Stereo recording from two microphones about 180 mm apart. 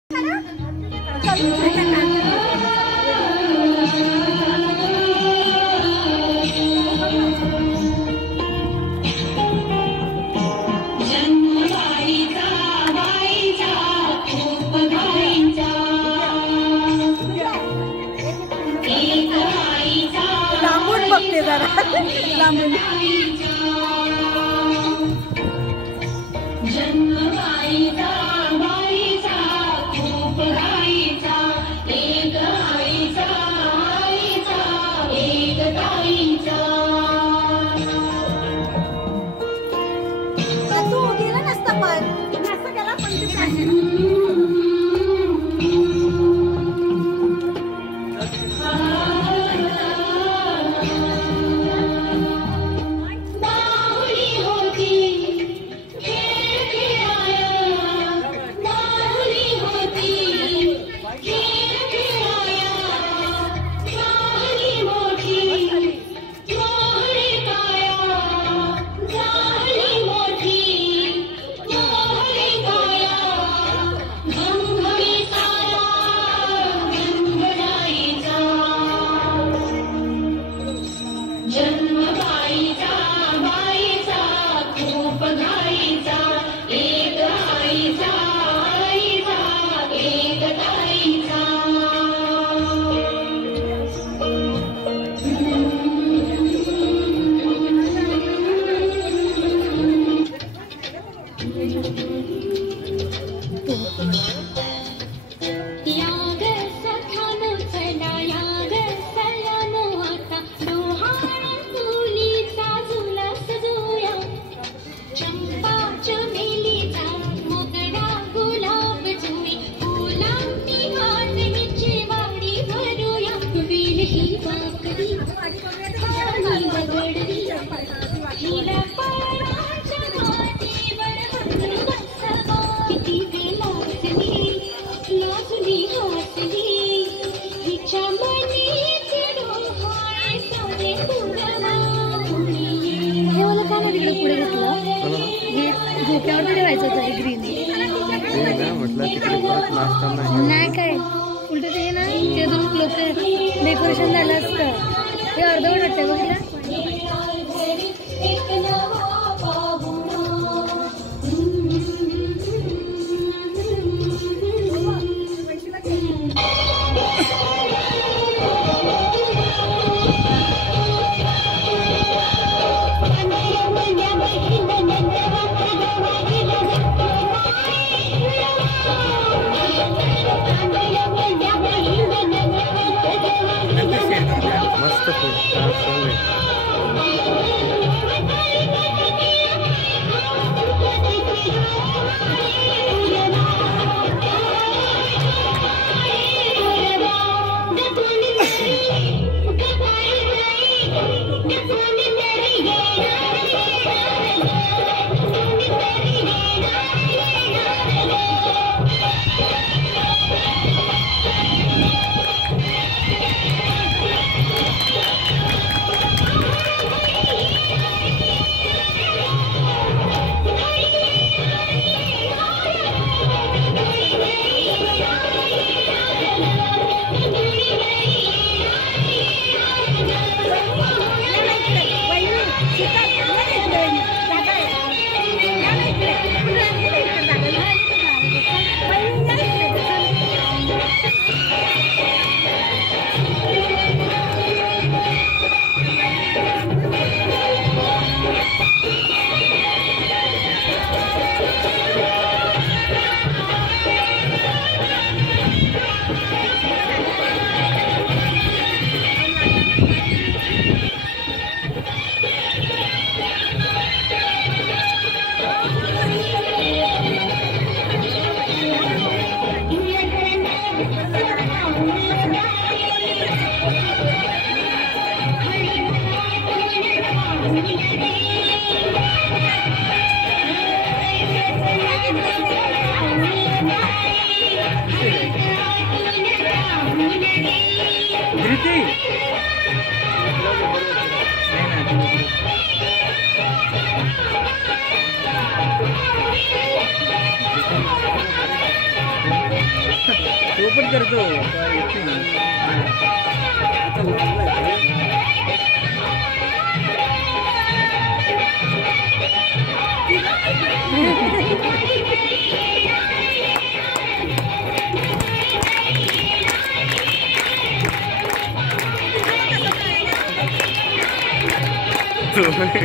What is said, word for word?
लांबून बघते जरा लांबून नाही काय उलट ते ना ते दोन क्लोज डेकोरेशन झालं असतं ते अर्धवट वाटतंय बघितलं मस्त ओपन कर दो तो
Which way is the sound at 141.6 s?
40° left (ahead or behind).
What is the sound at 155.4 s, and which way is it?
Speech, 55° left (ahead or behind).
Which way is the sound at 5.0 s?
40° left (ahead or behind).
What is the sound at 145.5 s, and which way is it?
Speech, 45° left (ahead or behind).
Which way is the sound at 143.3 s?
45° left (ahead or behind).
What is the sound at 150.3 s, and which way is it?
Speech, 50° left (ahead or behind).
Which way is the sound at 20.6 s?
10° left (ahead or behind).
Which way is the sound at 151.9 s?
45° left (ahead or behind).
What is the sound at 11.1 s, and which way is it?
Music, 35° left (ahead or behind).